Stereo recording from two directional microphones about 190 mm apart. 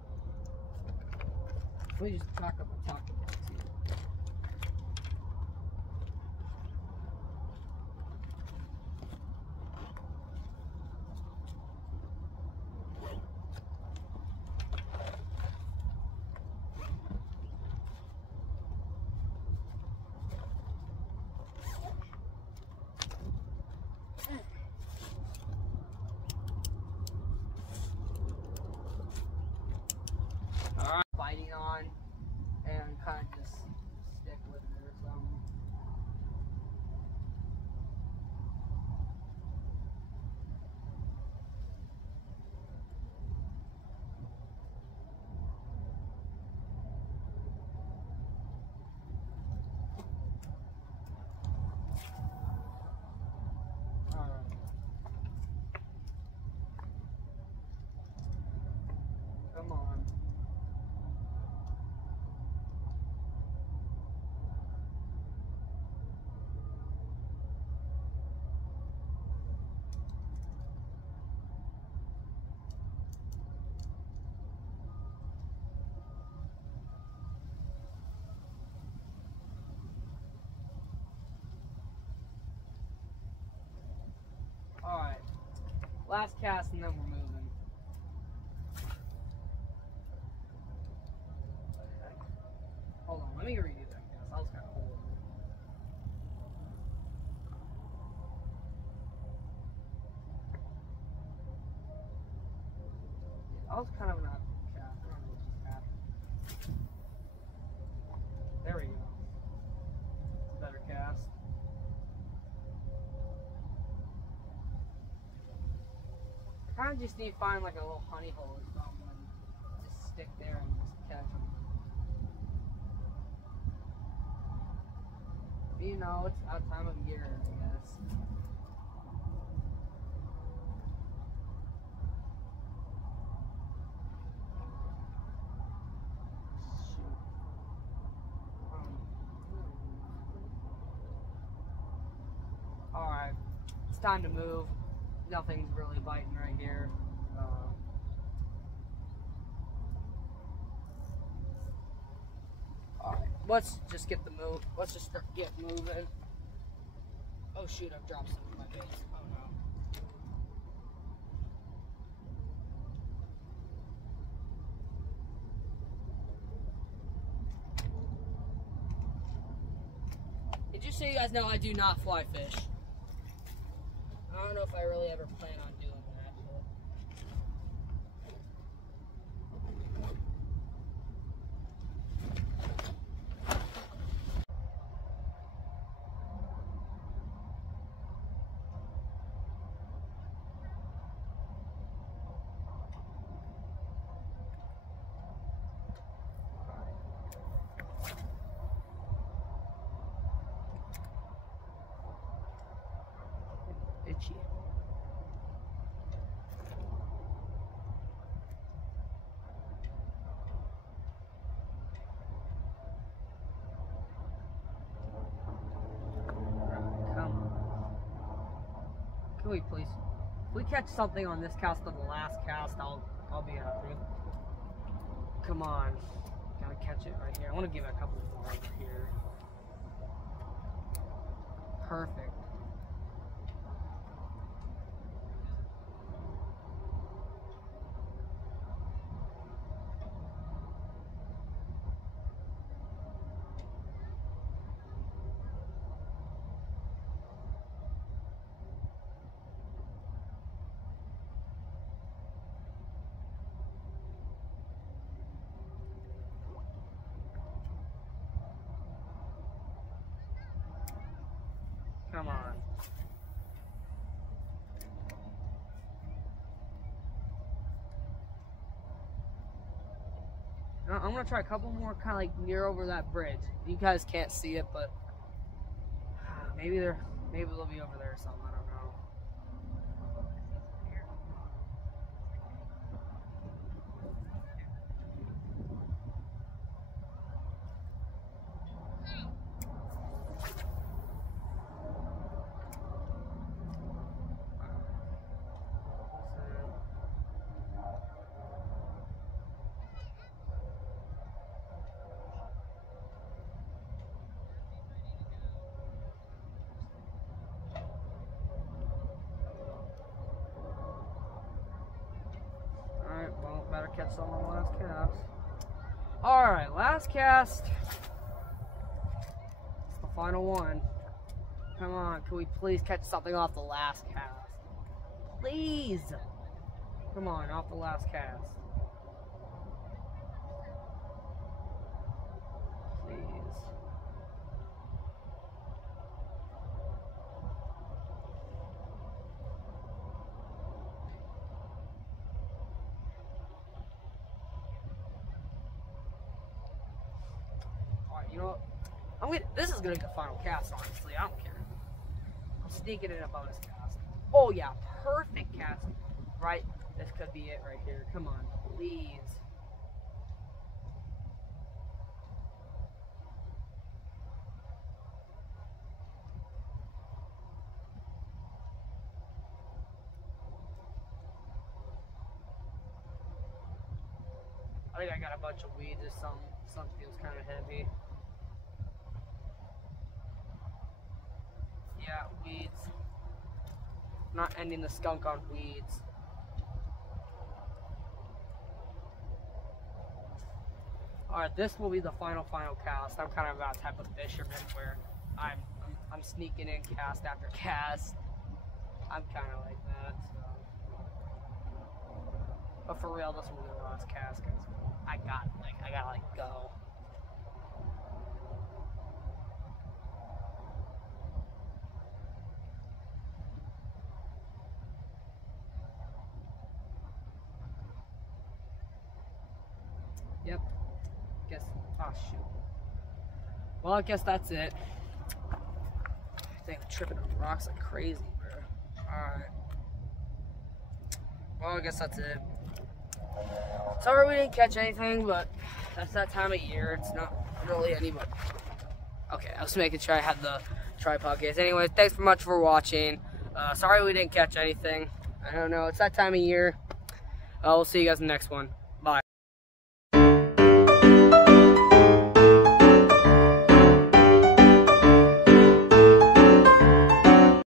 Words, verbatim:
We just talk about talk about too. On and kind of just stick with it or something. Alright. Come on. Alright, last cast and then we're moving. Hold on, let me redo that cast. That was kind of horrible. That was kind of an awkward cast. I don't know what just happened. There we go. It's a better cast. I kind of just need to find like a little honey hole or something and just stick there and just catch them. You know, it's that time of year, I guess. Um, Alright, it's time to move. Nothing's really biting right here. Uh, Alright, let's just get the move. Let's just start get moving. Oh shoot, I've dropped some of my base. Oh no. And just so you guys know, I do not fly fish. I don't know if I really ever plan on doing that, but itchy. Can we please, if we catch something on this cast on the last cast, I'll I'll be happy. Come on, gotta catch it right here. I want to give it a couple more over here. Perfect. Come on. I'm gonna try a couple more kind of like near over that bridge. You guys can't see it, but maybe they're maybe they'll be over there or something. I don't know. Better catch some on the last cast. Alright, last cast. It's the final one. Come on, can we please catch something off the last cast? Please! Come on, off the last cast. Please. You know what? I'm gonna, this is gonna be the final cast, honestly. I don't care. I'm sneaking in a bonus cast. Oh yeah, perfect cast. Right? This could be it right here. Come on, please. I think I got a bunch of weeds or something. Something feels kind of heavy. Yeah, weeds. Not ending the skunk on weeds. Alright, this will be the final, final cast. I'm kind of that type of fisherman where I'm, I'm, I'm sneaking in cast after cast. I'm kind of like that, so. But for real, this will be the last cast, because I got, like, I gotta, like, go. Yep. Guess. Oh shoot. Well, I guess that's it. I think I'm tripping on rocks like crazy, bro. Alright. Well, I guess that's it. Sorry we didn't catch anything, but that's that time of year. It's not really any but. Okay, I was making sure I had the tripod case. Anyways, thanks so much for watching. Uh, sorry we didn't catch anything. I don't know. It's that time of year. Uh, we'll see you guys in the next one. Bye.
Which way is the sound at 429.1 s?
Centre (ahead or behind).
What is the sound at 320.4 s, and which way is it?
Speech, centre (ahead or behind).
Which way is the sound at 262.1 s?
5° right (ahead or behind).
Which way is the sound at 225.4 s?
Centre (ahead or behind).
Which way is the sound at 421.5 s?
5° right (ahead or behind).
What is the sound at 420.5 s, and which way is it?
Vehicle, 10° right (ahead or behind).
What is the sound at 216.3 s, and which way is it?
Vehicle, 5° right (ahead or behind).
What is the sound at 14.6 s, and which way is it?
Sewing machine, 30° left (ahead or behind).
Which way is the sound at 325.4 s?
5° right (ahead or behind).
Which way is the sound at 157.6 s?
30° left (ahead or behind).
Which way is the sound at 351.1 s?
5° right (ahead or behind).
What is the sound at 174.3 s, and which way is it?
Speech, 30° left (ahead or behind).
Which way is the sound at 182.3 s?
25° left (ahead or behind).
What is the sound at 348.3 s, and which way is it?
Vehicle, 5° right (ahead or behind).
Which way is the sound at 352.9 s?
5° right (ahead or behind).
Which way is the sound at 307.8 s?
20° left (ahead or behind).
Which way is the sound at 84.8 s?
15° left (ahead or behind).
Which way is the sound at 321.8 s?
5° right (ahead or behind).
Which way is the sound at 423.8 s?
5° right (ahead or behind).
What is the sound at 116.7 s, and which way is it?
Speech, 15° left (ahead or behind).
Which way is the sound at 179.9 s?
25° left (ahead or behind).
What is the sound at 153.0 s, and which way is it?
Speech, 15° left (ahead or behind).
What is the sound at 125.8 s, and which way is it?
Speech, 15° left (ahead or behind).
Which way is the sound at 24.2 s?
25° left (ahead or behind).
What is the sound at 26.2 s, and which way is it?
Vehicle, 25° left (ahead or behind).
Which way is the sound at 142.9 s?
15° left (ahead or behind).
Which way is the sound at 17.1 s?
25° left (ahead or behind).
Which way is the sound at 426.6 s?
Centre (ahead or behind).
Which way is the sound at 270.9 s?
5° right (ahead or behind).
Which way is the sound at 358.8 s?
5° right (ahead or behind).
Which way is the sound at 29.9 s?
20° left (ahead or behind).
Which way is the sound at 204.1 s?
5° right (ahead or behind).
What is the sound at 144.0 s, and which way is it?
Speech, 15° left (ahead or behind).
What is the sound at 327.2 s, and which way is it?
Speech, 5° right (ahead or behind).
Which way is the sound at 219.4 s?
5° right (ahead or behind).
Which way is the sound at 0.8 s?
10° left (ahead or behind).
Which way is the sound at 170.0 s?
25° left (ahead or behind).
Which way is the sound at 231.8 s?
Centre (ahead or behind).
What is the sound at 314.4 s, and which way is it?
Speech, 5° right (ahead or behind).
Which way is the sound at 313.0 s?
5° right (ahead or behind).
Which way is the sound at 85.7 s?
10° left (ahead or behind).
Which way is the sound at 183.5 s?
25° left (ahead or behind).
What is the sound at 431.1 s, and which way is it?
Vehicle, centre (ahead or behind).